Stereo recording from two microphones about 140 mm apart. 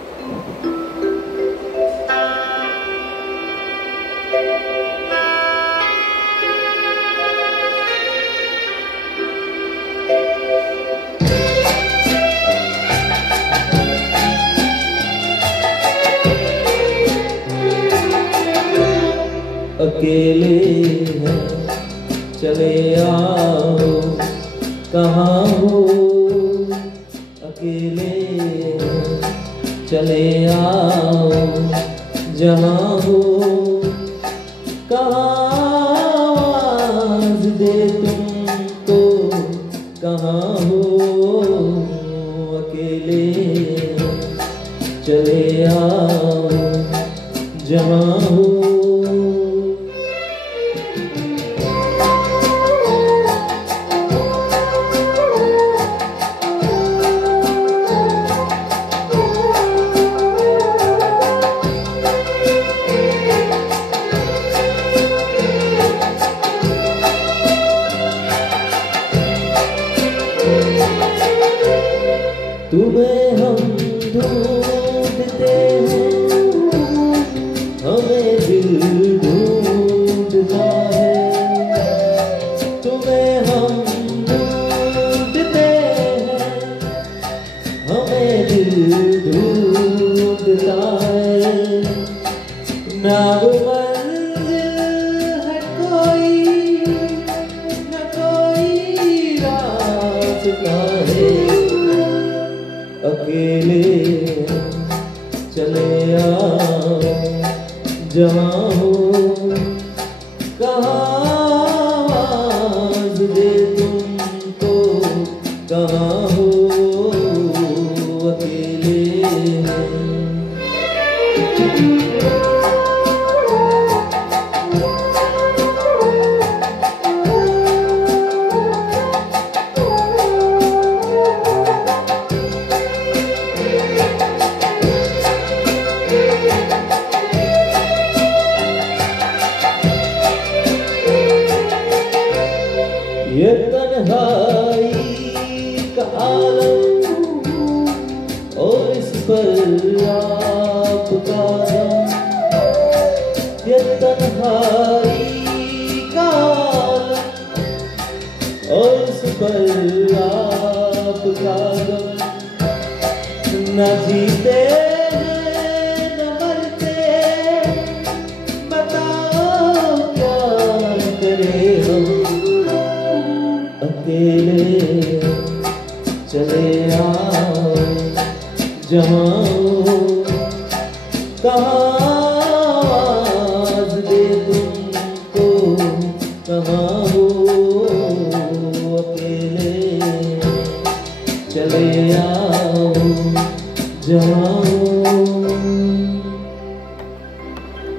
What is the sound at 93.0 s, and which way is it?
Music, 30° left (ahead or behind).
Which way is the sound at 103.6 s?
30° left (ahead or behind).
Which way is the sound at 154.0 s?
30° left (ahead or behind).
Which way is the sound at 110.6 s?
30° left (ahead or behind).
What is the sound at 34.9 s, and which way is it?
Music, 30° left (ahead or behind).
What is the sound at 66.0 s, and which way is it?
Music, 30° left (ahead or behind).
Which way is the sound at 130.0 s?
30° left (ahead or behind).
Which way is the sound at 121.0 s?
30° left (ahead or behind).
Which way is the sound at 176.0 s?
30° left (ahead or behind).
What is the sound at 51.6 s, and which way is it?
Music, 30° left (ahead or behind).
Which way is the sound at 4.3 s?
30° left (ahead or behind).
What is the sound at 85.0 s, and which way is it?
Music, 30° left (ahead or behind).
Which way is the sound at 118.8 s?
30° left (ahead or behind).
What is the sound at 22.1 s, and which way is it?
Music, 30° left (ahead or behind).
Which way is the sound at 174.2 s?
30° left (ahead or behind).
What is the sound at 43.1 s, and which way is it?
Music, 30° left (ahead or behind).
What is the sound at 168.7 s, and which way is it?
Music, 30° left (ahead or behind).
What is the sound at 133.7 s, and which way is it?
Music, 30° left (ahead or behind).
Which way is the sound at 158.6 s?
30° left (ahead or behind).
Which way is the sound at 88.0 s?
30° left (ahead or behind).